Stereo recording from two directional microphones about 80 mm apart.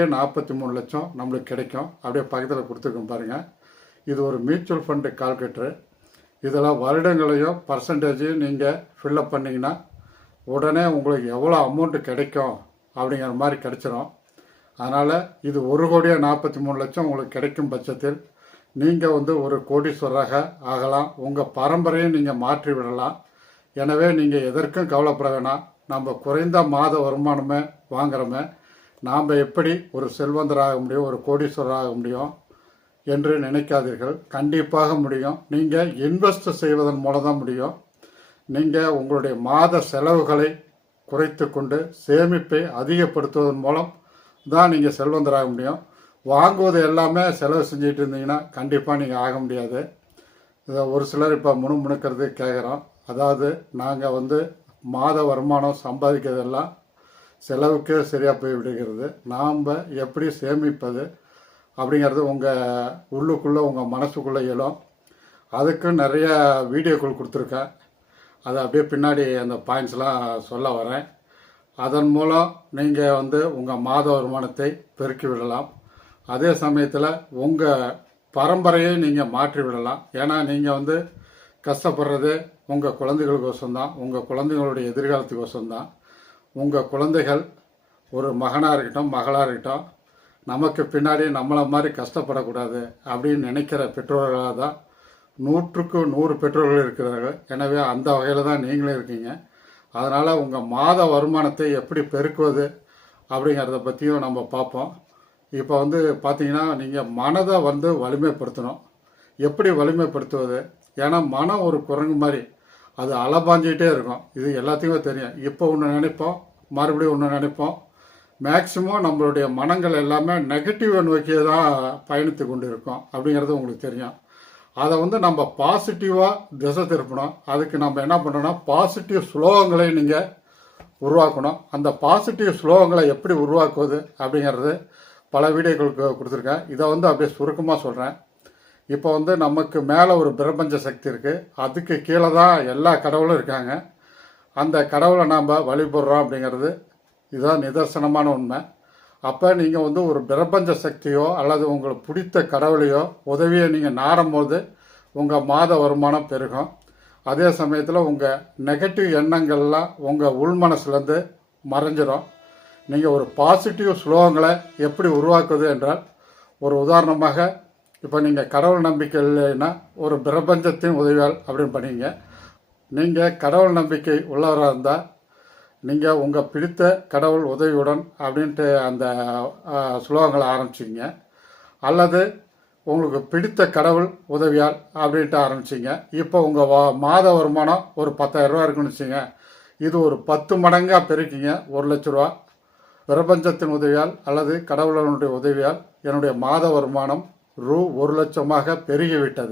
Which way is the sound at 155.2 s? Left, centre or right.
Right.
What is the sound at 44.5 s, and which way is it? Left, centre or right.
Speech, right.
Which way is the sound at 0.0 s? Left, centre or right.
Right.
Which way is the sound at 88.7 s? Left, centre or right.
Right.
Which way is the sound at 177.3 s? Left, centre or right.
Right.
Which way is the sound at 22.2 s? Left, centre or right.
Right.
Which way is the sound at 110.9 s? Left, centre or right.
Right.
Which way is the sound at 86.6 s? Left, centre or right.
Right.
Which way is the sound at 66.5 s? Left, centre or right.
Right.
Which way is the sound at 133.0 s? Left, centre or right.
Right.